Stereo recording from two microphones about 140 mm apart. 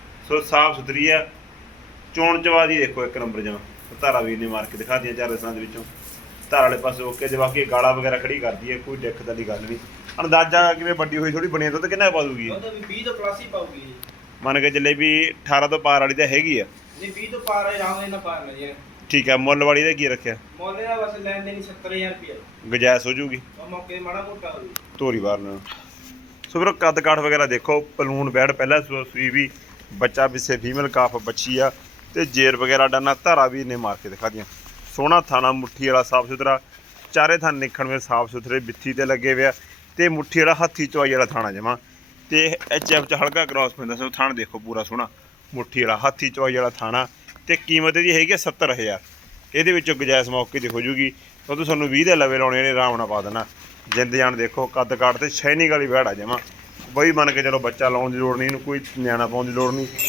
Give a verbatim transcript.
ਸੋ ਸਾਫ ਸੁਥਰੀ ਆ, ਚੋਣ ਚਵਾ ਦੀ ਦੇਖੋ ਇੱਕ ਨੰਬਰ ਜਮਾ। ਧਾਰਾ ਵੀਰ ਨੇ ਮਾਰ ਕੇ ਦਿਖਾ ਦਿਆਂ ਚਾਰ ਰਸਾਂ ਦੇ ਵਿੱਚੋਂ। ਧਾਰ ਵਾਲੇ ਪਾਸੇ ਓਕੇ ਜੇ, ਬਾਕੀ ਗਾਲਾ ਵਗੈਰਾ ਖੜੀ ਕਰਦੀ ਹੈ, ਕੋਈ ਦਿੱਕਤ ਵਾਲੀ ਗੱਲ ਨਹੀਂ। ਅੰਦਾਜ਼ਾ ਕਿਵੇਂ ਵੱਡੀ ਹੋਈ ਥੋੜੀ ਬਣੀ ਦੁੱਧ ਕਿੰਨਾ ਪਾ ਦੂਗੀ? ਵੀਹ ਤੋਂ ਪਲੱਸ ਹੀ ਪਾਊਗੀ ਮੰਨ ਕੇ ਚੱਲੇ ਵੀ ਅਠਾਰਾਂ ਤੋਂ ਪਾਰ ਵਾਲੀ ਤਾਂ ਹੈਗੀ ਆ। ਨਹੀਂ ਵੀਹ ਤੋਂ ਪਾਰ ਵਾਲੀ ਆਉਂਦੇ ਨਾ ਪਾਰ ਲੈ ਜੀ। ਠੀਕ ਆ, ਮੁੱਲ ਵਾਲੀ ਦਾ ਕੀ ਰੱਖਿਆ? ਮੁੱਲ ਦਾ ਬਸ ਲੈਣ ਦੇ ਨਹੀਂ ਸੱਤਰ ਹਜ਼ਾਰ ਰੁਪਏ ਗੁਜਾਇਸ਼ ਹੋ ਜੂਗੀ ਮੌਕੇ ਮਾੜਾ ਮੋਟਾ ਤੋਰੀ ਵਾਰ ਨਾਲ। ਸੋ ਵੀਰੋ ਕੱਦ ਕਾਠ ਵਗੈਰਾ ਦੇਖੋ, ਪਲੂਨ ਬੈੜ ਪਹਿਲਾਂ ਸੂਈ ਵੀ, ਬੱਚਾ ਪਿੱਛੇ ਫੀਮੇਲ ਕਾਫ ਬੱਚੀ ਆ, ਤੇ ਜੇਰ ਵਗੈਰਾ ਡਾਨਾ ਧਾਰਾ ਵੀ ਨੇ ਮਾਰ ਕੇ ਦਿਖਾ ਦੀਆਂ। ਸੋਹਣਾ ਥਾਣਾ ਮੁੱਠੀ ਵਾਲਾ ਸਾਫ ਸੁਥਰਾ, ਚਾਰੇ ਥਾਂ ਨਿਕਣ ਵਿੱਚ ਸਾਫ ਸੁਥਰੇ ਬਿੱਥੀ ਤੇ ਲੱਗੇ ਹੋਇਆ, ਤੇ ਮੁੱਠੀ ਵਾਲਾ ਹੱਥੀ ਚਵਾਈ ਵਾਲਾ ਥਾਣਾ ਜਮਾ, ਤੇ ਐਚ ਐਫ ਚ ਹਲਕਾ ਕ੍ਰਾਸ ਪੈਂਦਾ। ਸੋ ਥਾਣ ਦੇਖੋ ਪੂਰਾ ਸੋਹਣਾ ਮੁੱਠੀ ਵਾਲਾ ਹੱਥੀ ਚਵਾਈ ਵਾਲਾ ਥਾਣਾ, ਤੇ ਕੀਮਤ ਇਹਦੀ ਹੈਗੀ ਸੱਤਰ ਹਜ਼ਾਰ। ਇਹਦੇ ਵਿੱਚੋਂ ਗੁਜਾਇਸ਼ ਮੌਕੇ ਦੀ ਹੋ ਜੂਗੀ, ਉਹ ਤੁਹਾਨੂੰ ਵੀਹ ਦੇ ਲਵੇ ਲਾਉਣੇ ਨੇ, ਆਰਾਮ ਨਾਲ ਪਾ ਦੇਣਾ। ਜਿੰਦ ਜਾਣ ਦੇਖੋ ਕੱਦ ਕਾਠ ਤੇ ਸ਼ਾਈਨਿੰਗ ਵਾਲੀ ਵੈੜ ਆ ਜਮਾ। ਬਈ ਮੰਨ ਕੇ ਚਲੋ ਬੱਚਾ ਲਾਉਣ ਦੀ ਲੋੜ ਨਹੀਂ, ਇਹਨੂੰ ਕੋਈ ਨਿਆਣਾ ਪਾਉਣ ਦੀ ਲੋੜ ਨਹੀਂ।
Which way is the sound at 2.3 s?
10° right (ahead or behind).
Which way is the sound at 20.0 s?
5° right (ahead or behind).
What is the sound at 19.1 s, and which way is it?
A man's voice, 5° right (ahead or behind).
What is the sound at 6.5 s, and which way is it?
A man's voice, 10° right (ahead or behind).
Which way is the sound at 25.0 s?
5° left (ahead or behind).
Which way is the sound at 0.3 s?
10° right (ahead or behind).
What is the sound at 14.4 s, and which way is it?
A man's voice, 5° right (ahead or behind).